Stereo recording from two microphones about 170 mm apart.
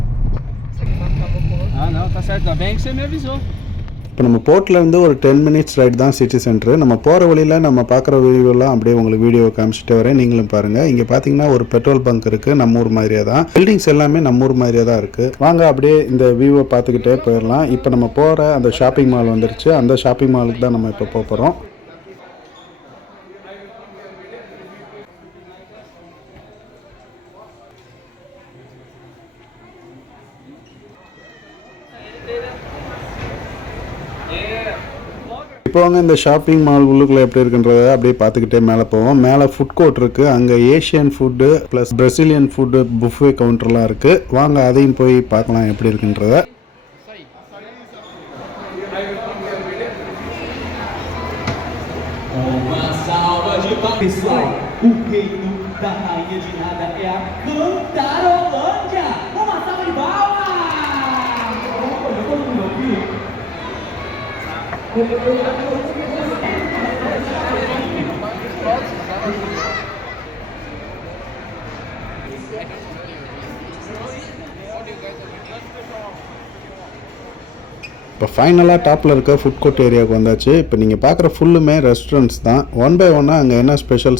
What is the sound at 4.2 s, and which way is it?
Speech, 40° left (ahead or behind).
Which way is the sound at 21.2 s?
30° left (ahead or behind).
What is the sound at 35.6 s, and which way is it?
A man's voice, 35° left (ahead or behind).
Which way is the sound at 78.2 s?
55° left (ahead or behind).